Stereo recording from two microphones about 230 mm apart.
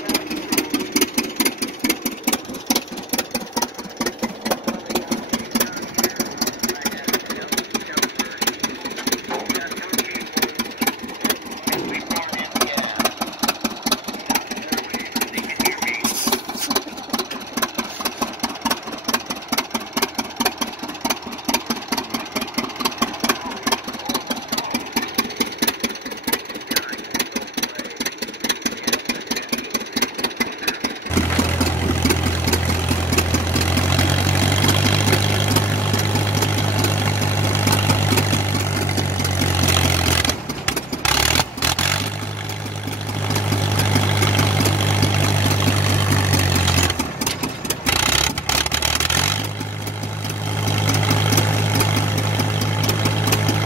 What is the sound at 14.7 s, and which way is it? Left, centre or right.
Engine, right.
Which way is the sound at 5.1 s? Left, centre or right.
Right.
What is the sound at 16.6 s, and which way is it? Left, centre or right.
Engine, centre.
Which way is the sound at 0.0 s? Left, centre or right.
Left.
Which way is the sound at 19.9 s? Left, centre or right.
Centre.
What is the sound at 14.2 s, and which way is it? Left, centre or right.
Engine, right.